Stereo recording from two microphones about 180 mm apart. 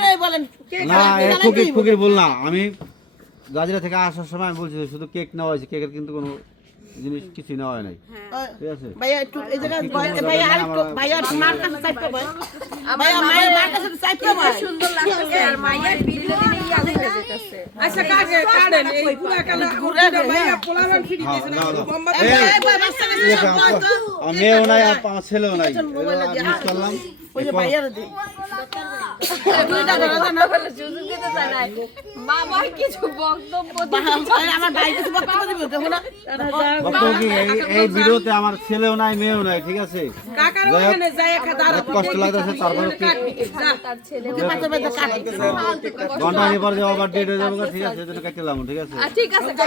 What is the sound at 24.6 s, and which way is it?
Speech, 40° left (ahead or behind).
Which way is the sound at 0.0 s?
25° left (ahead or behind).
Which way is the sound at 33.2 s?
25° right (ahead or behind).